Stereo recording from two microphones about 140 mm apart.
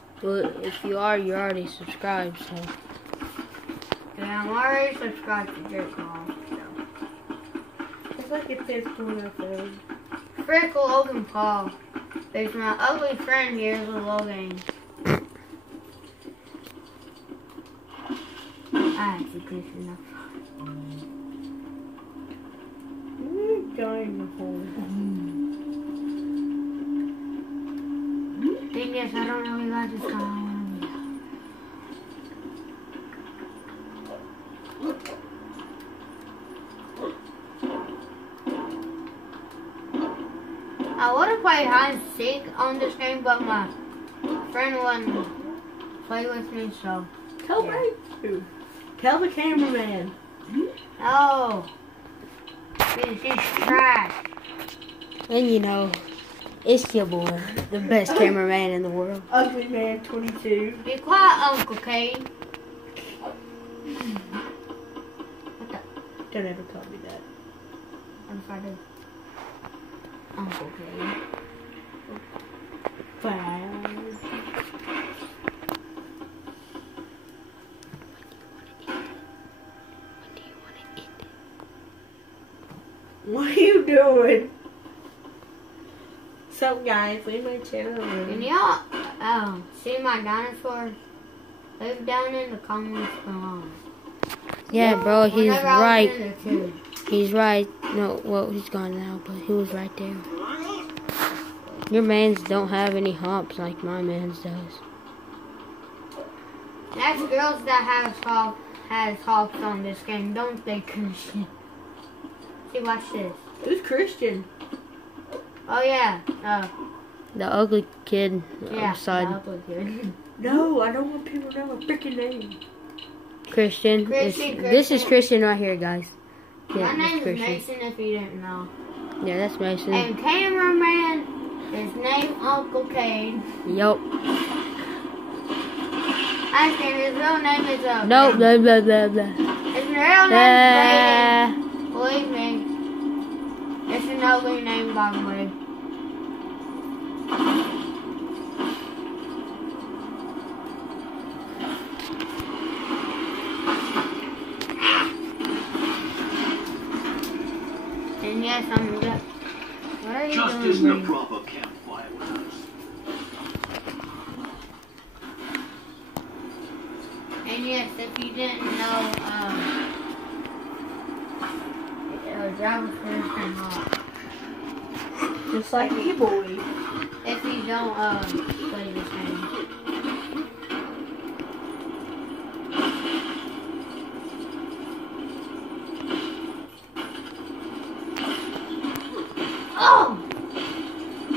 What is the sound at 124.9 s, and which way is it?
Speech, 25° left (ahead or behind).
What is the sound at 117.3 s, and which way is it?
Speech, centre (ahead or behind).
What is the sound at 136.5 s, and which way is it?
A woman's voice, centre (ahead or behind).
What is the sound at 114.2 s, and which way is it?
Speech, 70° left (ahead or behind).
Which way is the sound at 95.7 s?
Centre (ahead or behind).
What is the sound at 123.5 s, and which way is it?
Speech, 10° left (ahead or behind).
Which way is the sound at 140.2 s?
5° left (ahead or behind).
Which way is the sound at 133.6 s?
10° right (ahead or behind).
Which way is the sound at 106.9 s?
Centre (ahead or behind).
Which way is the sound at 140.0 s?
10° right (ahead or behind).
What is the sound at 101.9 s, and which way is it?
Speech, centre (ahead or behind).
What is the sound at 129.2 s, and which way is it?
A woman's voice, 5° right (ahead or behind).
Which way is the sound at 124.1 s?
Centre (ahead or behind).